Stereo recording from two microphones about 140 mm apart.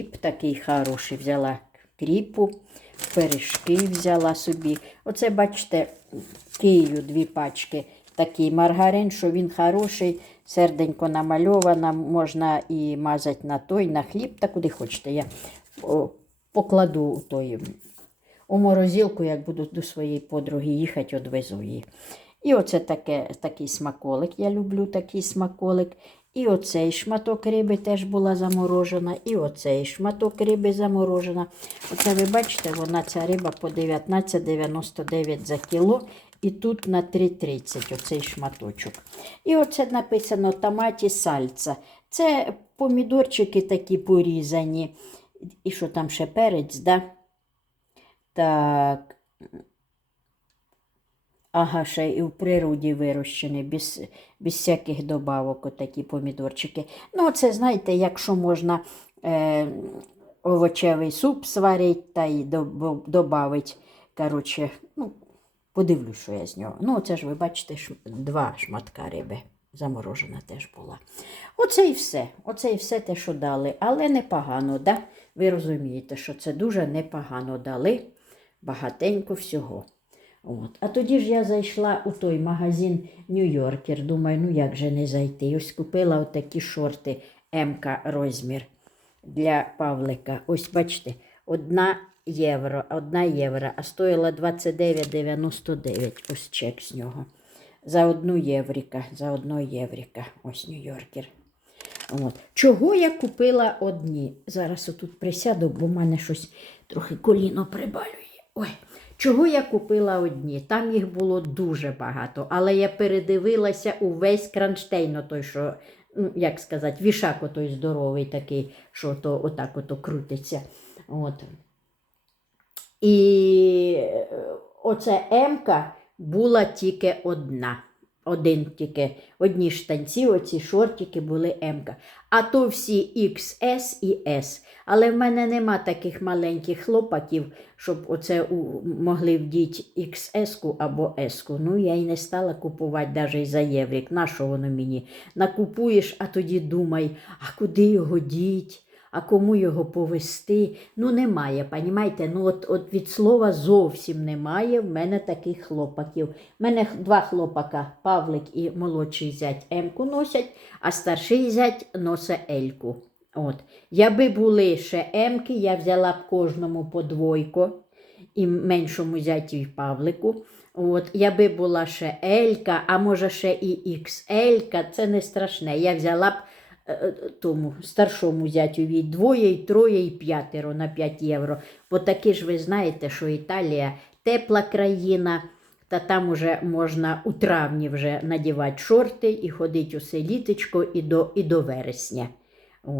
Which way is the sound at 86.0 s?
50° left (ahead or behind).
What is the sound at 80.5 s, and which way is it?
Speech, 55° left (ahead or behind).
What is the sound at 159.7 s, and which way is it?
Speech, 50° left (ahead or behind).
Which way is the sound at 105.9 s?
35° left (ahead or behind).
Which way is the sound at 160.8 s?
5° left (ahead or behind).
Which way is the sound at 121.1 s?
50° left (ahead or behind).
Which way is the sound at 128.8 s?
5° left (ahead or behind).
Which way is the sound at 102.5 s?
65° left (ahead or behind).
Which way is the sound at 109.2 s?
10° left (ahead or behind).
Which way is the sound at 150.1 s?
Centre (ahead or behind).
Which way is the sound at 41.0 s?
5° left (ahead or behind).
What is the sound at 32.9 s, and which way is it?
Speech, 5° left (ahead or behind).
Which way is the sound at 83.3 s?
85° left.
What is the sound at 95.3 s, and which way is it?
Speech, 85° left.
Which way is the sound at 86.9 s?
50° left (ahead or behind).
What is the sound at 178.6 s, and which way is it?
Speech, 5° left (ahead or behind).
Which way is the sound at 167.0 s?
15° left (ahead or behind).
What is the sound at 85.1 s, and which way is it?
Speech, 65° left (ahead or behind).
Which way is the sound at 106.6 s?
55° left (ahead or behind).